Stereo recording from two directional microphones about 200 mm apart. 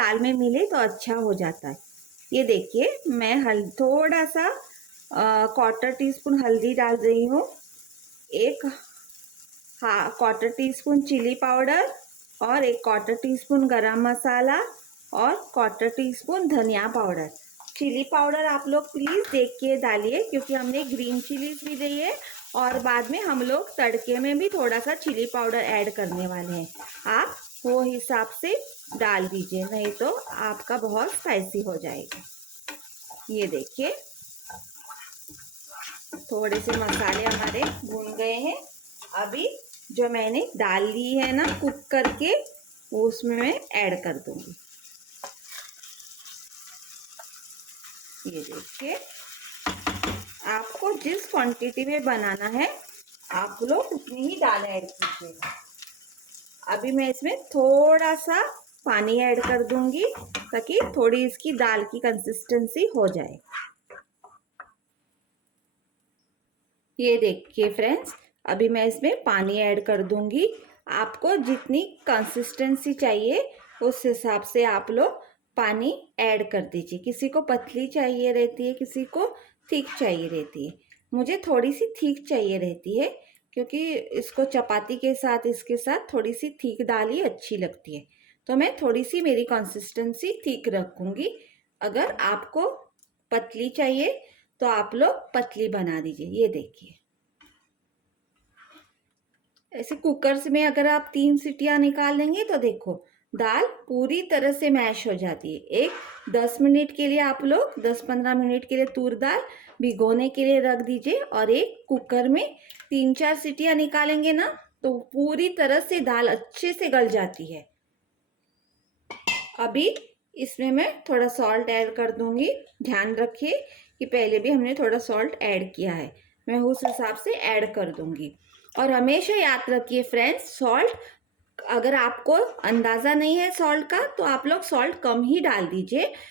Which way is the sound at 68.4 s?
50° right (ahead or behind).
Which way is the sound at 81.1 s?
45° right (ahead or behind).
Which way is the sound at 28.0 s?
50° right (ahead or behind).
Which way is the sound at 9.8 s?
50° right (ahead or behind).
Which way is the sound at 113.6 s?
45° right (ahead or behind).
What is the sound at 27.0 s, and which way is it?
Speech, 50° right (ahead or behind).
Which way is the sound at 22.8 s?
50° right (ahead or behind).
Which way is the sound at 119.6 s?
35° right (ahead or behind).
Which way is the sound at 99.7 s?
50° right (ahead or behind).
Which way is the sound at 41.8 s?
50° right (ahead or behind).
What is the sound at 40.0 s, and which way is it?
Sizzle, 50° right (ahead or behind).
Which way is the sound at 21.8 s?
45° right (ahead or behind).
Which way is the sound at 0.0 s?
50° right (ahead or behind).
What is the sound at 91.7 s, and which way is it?
A woman's voice, 50° right (ahead or behind).